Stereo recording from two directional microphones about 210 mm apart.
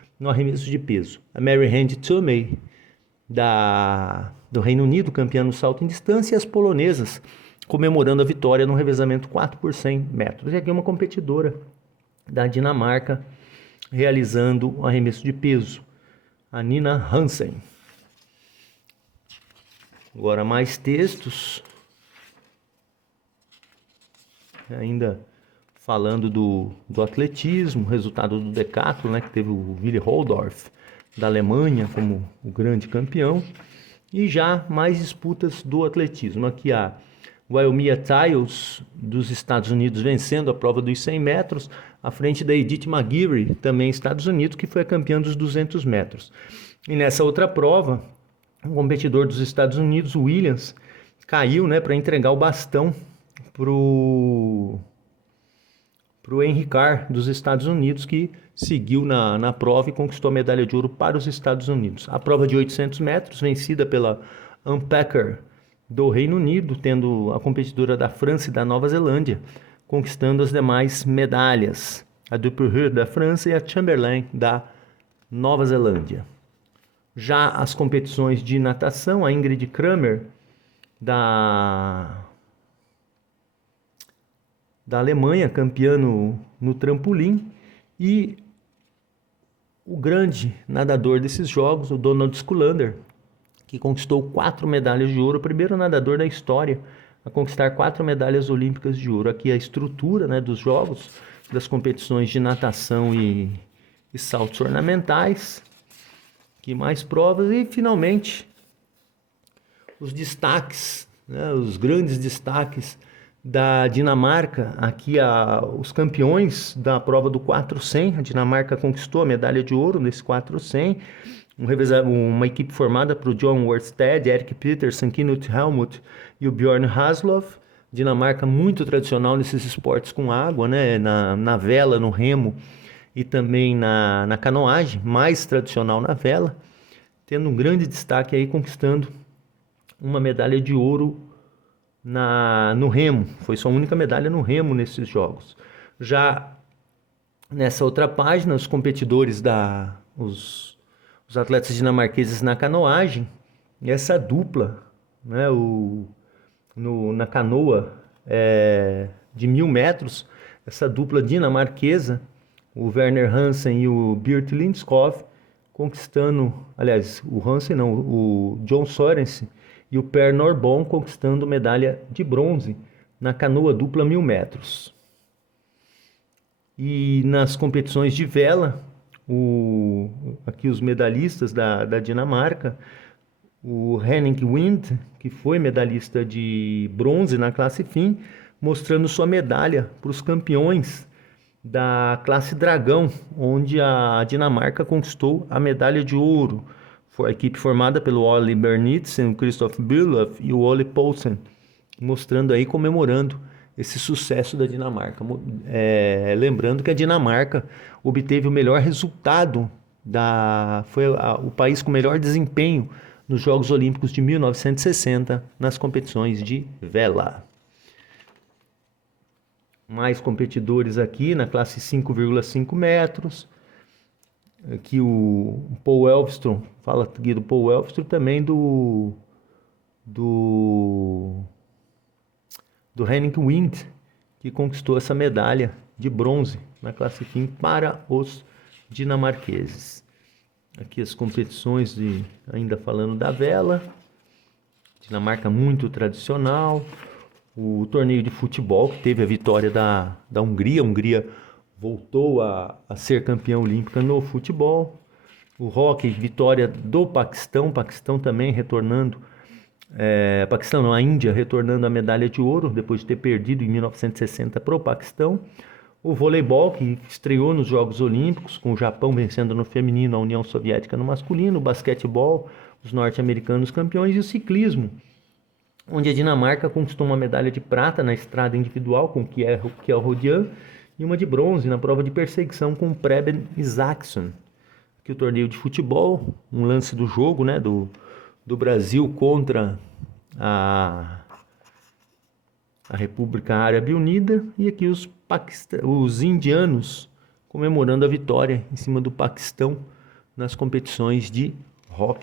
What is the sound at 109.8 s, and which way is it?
Speech, 40° right (ahead or behind).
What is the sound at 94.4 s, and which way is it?
Speech, 55° right (ahead or behind).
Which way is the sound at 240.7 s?
55° right (ahead or behind).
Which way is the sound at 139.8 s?
45° right (ahead or behind).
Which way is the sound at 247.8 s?
50° right (ahead or behind).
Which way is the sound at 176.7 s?
50° right (ahead or behind).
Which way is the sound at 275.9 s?
50° right (ahead or behind).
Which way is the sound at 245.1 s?
55° right (ahead or behind).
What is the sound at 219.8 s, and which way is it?
Speech, 45° right (ahead or behind).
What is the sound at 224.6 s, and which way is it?
Speech, 50° right (ahead or behind).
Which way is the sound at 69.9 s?
55° right (ahead or behind).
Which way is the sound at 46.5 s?
40° right (ahead or behind).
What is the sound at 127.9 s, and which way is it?
Speech, 40° right (ahead or behind).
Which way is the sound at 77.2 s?
55° right (ahead or behind).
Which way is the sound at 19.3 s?
10° right (ahead or behind).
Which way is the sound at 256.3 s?
50° right (ahead or behind).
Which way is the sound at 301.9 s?
60° right (ahead or behind).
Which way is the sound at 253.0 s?
45° right (ahead or behind).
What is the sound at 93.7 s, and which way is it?
Speech, 40° right (ahead or behind).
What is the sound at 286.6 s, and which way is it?
Speech, 55° right (ahead or behind).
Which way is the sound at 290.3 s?
50° right (ahead or behind).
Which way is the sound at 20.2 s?
50° right (ahead or behind).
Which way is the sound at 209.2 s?
40° right (ahead or behind).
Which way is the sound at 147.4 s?
50° right (ahead or behind).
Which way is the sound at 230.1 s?
45° right (ahead or behind).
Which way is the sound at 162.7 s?
45° right (ahead or behind).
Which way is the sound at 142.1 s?
50° right (ahead or behind).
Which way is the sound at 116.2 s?
45° right (ahead or behind).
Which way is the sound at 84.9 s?
55° right (ahead or behind).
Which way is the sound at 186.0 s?
45° right (ahead or behind).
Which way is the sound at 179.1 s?
55° right (ahead or behind).